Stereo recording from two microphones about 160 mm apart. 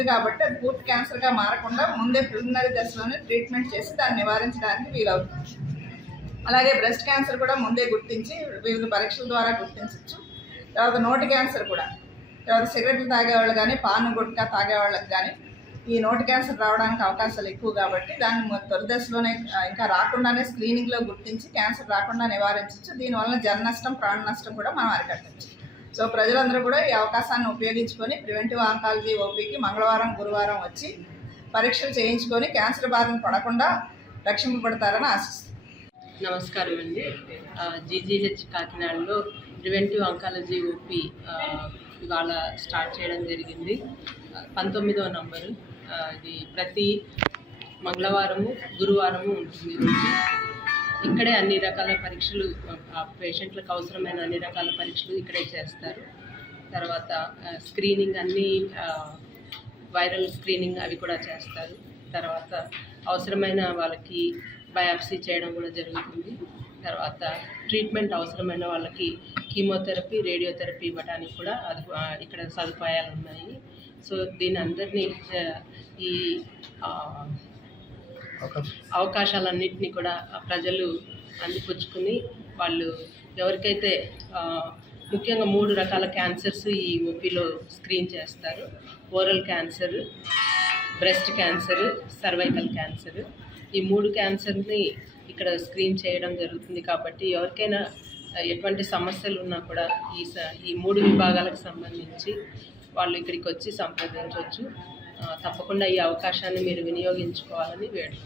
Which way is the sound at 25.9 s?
25° right (ahead or behind).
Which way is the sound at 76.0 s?
45° right (ahead or behind).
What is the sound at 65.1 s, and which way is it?
A man's voice, centre (ahead or behind).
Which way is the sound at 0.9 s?
30° right (ahead or behind).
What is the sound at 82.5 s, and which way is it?
A man's voice, 10° right (ahead or behind).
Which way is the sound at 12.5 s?
30° right (ahead or behind).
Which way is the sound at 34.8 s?
30° right (ahead or behind).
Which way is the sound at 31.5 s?
25° right (ahead or behind).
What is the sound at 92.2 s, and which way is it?
Speech, 5° right (ahead or behind).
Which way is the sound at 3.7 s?
30° right (ahead or behind).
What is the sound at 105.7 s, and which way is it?
Speech, 5° right (ahead or behind).